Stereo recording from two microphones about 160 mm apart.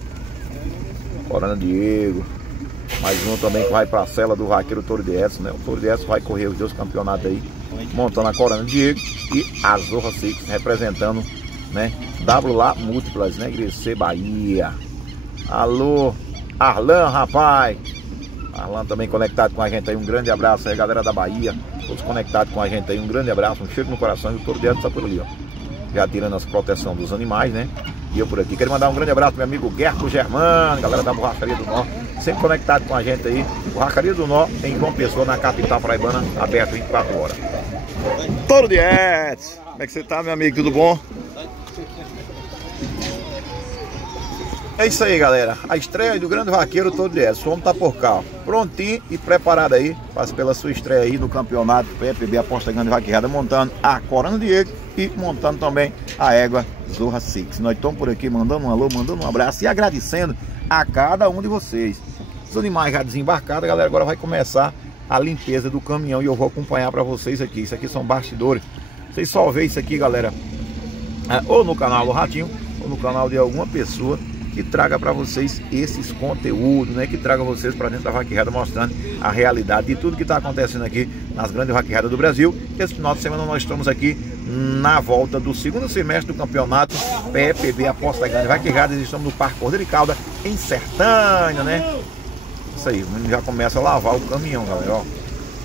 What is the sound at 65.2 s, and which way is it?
Speech, 10° left (ahead or behind).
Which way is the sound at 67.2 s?
10° left (ahead or behind).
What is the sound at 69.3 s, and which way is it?
Speech, 10° right (ahead or behind).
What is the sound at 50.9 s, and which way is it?
Speech, 15° right (ahead or behind).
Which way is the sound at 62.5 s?
10° right (ahead or behind).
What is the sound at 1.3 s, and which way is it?
Speech, 10° right (ahead or behind).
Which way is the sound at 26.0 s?
10° right (ahead or behind).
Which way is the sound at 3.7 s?
10° right (ahead or behind).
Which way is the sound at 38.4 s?
25° left (ahead or behind).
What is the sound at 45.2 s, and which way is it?
Speech, 15° right (ahead or behind).